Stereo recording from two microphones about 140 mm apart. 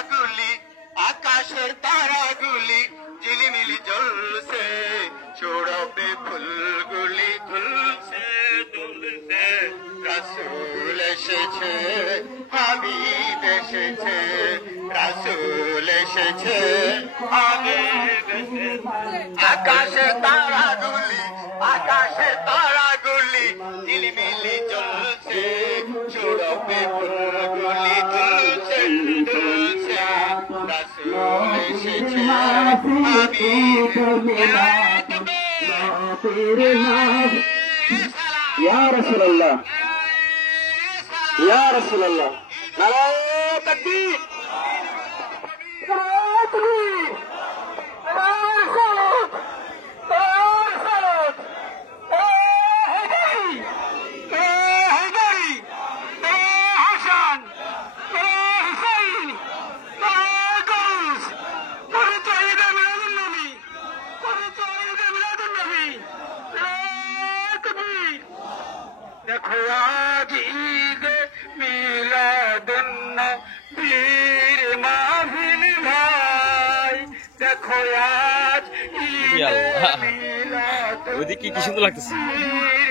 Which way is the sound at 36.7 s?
50° right (ahead or behind).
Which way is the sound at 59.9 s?
55° right (ahead or behind).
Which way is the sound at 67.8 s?
50° right (ahead or behind).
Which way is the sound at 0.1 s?
60° right (ahead or behind).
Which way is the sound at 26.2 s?
45° right (ahead or behind).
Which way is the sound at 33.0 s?
40° right (ahead or behind).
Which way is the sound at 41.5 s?
55° right (ahead or behind).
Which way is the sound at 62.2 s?
60° right (ahead or behind).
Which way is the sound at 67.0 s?
60° right (ahead or behind).